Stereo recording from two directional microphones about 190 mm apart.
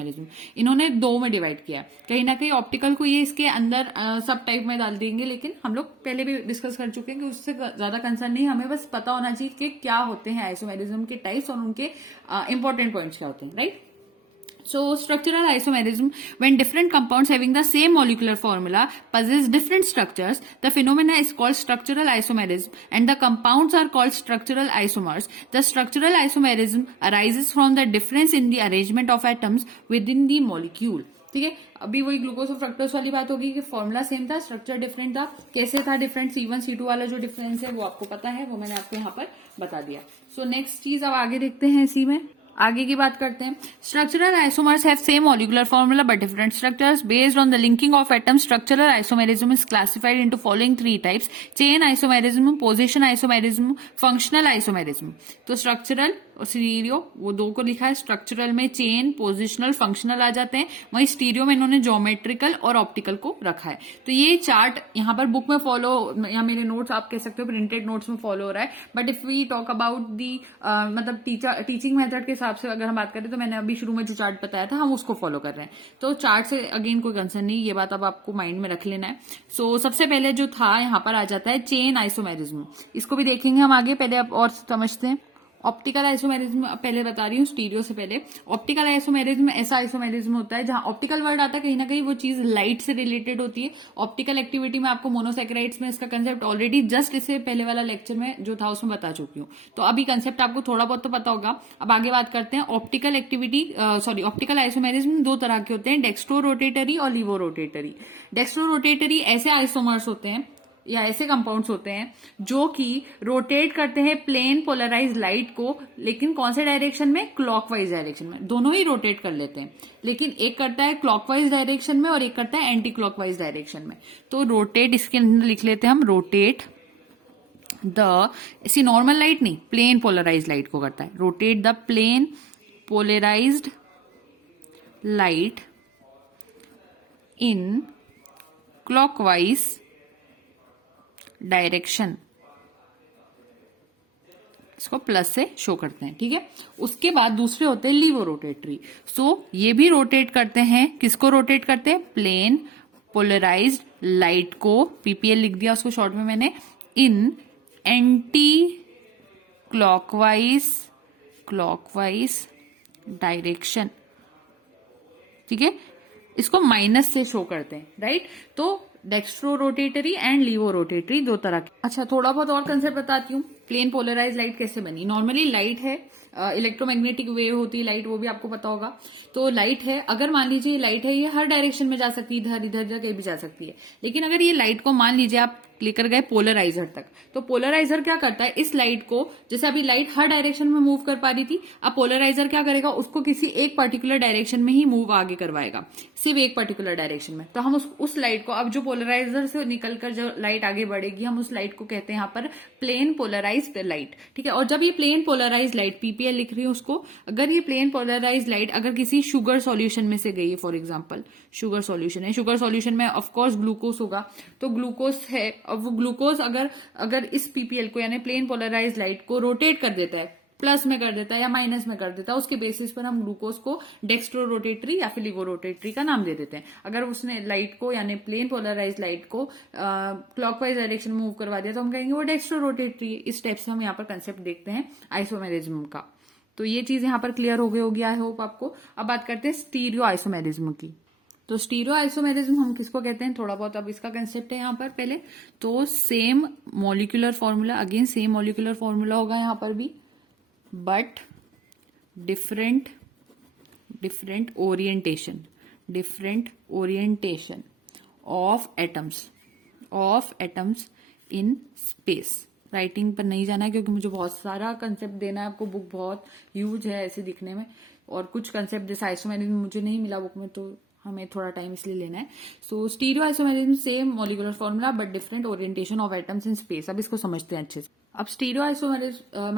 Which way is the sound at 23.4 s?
50° right (ahead or behind).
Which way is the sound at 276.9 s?
10° left (ahead or behind).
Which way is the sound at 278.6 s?
20° right (ahead or behind).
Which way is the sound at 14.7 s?
30° right (ahead or behind).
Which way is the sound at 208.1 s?
30° right (ahead or behind).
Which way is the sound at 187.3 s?
Centre (ahead or behind).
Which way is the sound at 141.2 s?
50° right (ahead or behind).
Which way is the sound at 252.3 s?
45° right (ahead or behind).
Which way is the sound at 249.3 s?
25° right (ahead or behind).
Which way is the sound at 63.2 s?
30° right (ahead or behind).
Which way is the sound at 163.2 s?
60° right (ahead or behind).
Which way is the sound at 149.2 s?
60° right (ahead or behind).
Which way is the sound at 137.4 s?
25° right (ahead or behind).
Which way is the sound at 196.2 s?
25° right (ahead or behind).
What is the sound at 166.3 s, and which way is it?
A woman's voice, 60° right (ahead or behind).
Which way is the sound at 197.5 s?
Centre (ahead or behind).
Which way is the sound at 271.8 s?
40° right (ahead or behind).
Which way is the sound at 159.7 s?
60° right (ahead or behind).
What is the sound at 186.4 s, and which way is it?
A woman's voice, 45° right (ahead or behind).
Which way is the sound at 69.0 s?
20° right (ahead or behind).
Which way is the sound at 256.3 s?
45° right (ahead or behind).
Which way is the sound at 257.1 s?
25° right (ahead or behind).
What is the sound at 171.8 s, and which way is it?
A woman's voice, 20° right (ahead or behind).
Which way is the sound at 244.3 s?
30° right (ahead or behind).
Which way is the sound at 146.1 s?
25° right (ahead or behind).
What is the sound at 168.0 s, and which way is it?
Speech, 10° left (ahead or behind).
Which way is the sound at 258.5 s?
45° right (ahead or behind).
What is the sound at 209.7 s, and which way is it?
A woman's voice, 45° right (ahead or behind).